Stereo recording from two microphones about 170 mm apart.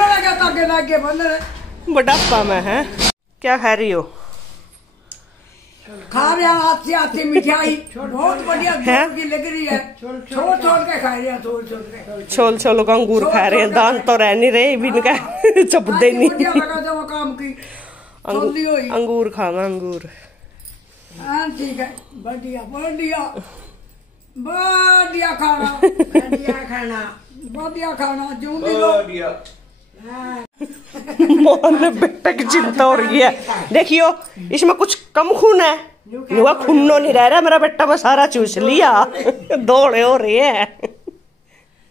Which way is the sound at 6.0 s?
20° left (ahead or behind).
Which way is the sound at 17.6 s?
10° right (ahead or behind).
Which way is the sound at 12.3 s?
15° right (ahead or behind).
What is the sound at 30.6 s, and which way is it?
Speech, 5° right (ahead or behind).